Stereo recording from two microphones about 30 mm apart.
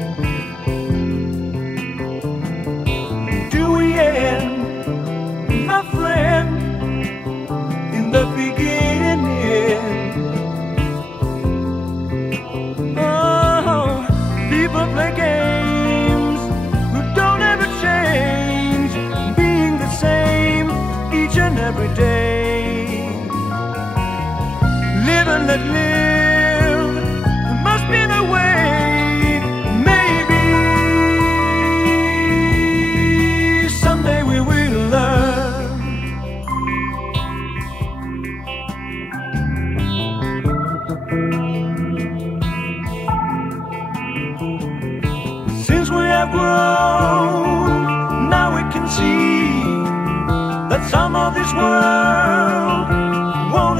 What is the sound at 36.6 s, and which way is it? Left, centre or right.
Music, left.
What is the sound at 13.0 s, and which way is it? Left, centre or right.
Music, left.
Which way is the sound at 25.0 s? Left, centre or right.
Left.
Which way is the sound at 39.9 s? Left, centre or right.
Left.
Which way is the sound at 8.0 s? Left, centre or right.
Left.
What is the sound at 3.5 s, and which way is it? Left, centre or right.
Music, left.